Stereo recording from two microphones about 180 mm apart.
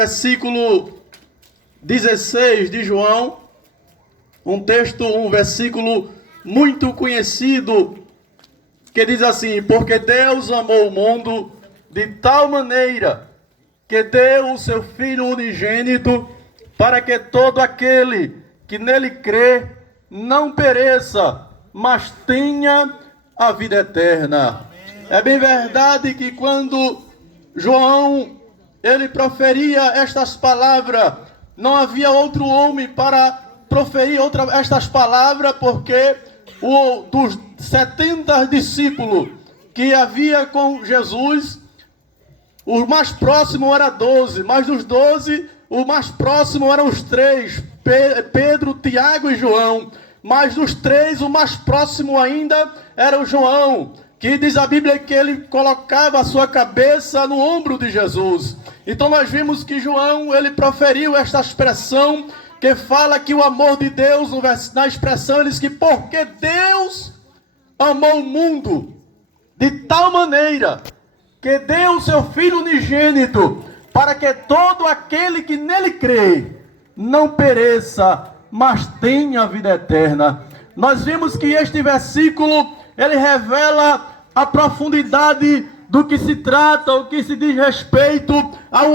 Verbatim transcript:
Versículo dezesseis de João, um texto, um versículo muito conhecido, que diz assim: porque Deus amou o mundo de tal maneira que deu o seu Filho unigênito, para que todo aquele que nele crê não pereça, mas tenha a vida eterna. É bem verdade que quando João, ele proferia estas palavras, não havia outro homem para proferir outra, estas palavras, porque o, dos setenta discípulos que havia com Jesus, o mais próximo era doze, mas dos doze, o mais próximo eram os três, Pedro, Tiago e João. Mas dos três, o mais próximo ainda era o João, que diz a Bíblia que ele colocava a sua cabeça no ombro de Jesus. Então nós vimos que João, ele proferiu esta expressão, que fala que o amor de Deus, na expressão ele diz que porque Deus amou o mundo de tal maneira, que deu o seu Filho unigênito, para que todo aquele que nele crê não pereça, mas tenha a vida eterna. Nós vimos que este versículo, ele revela a profundidade do que se trata, o que se diz respeito ao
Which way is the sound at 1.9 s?
50° left (ahead or behind).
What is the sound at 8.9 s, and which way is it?
A man's voice, 50° left (ahead or behind).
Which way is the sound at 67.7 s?
50° left (ahead or behind).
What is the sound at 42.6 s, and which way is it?
A man's voice, 45° left (ahead or behind).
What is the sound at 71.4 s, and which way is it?
A man's voice, 45° left (ahead or behind).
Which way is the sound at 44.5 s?
50° left (ahead or behind).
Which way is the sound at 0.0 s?
50° left (ahead or behind).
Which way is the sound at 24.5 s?
40° left (ahead or behind).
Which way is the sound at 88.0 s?
45° left (ahead or behind).